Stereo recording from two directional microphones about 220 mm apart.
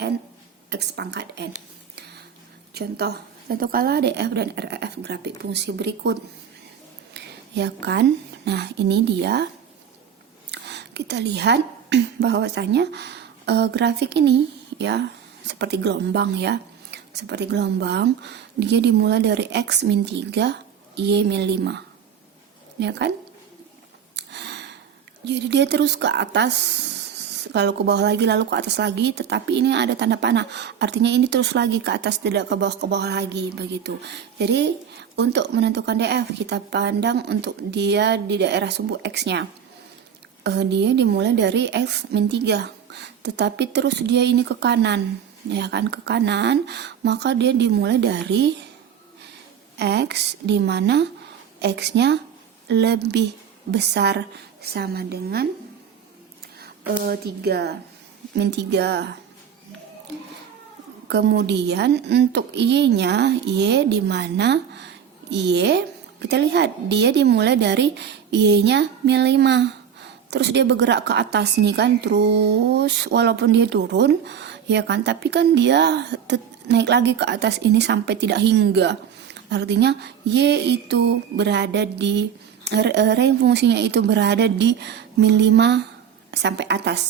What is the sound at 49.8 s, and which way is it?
A woman's voice, 50° right (ahead or behind).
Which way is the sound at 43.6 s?
50° right (ahead or behind).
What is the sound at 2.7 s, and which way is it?
Speech, 45° right (ahead or behind).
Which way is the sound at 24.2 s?
50° right (ahead or behind).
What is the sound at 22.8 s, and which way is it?
Speech, 50° right (ahead or behind).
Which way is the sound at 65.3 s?
50° right (ahead or behind).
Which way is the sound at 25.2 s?
50° right (ahead or behind).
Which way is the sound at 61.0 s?
50° right (ahead or behind).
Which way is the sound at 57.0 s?
45° right (ahead or behind).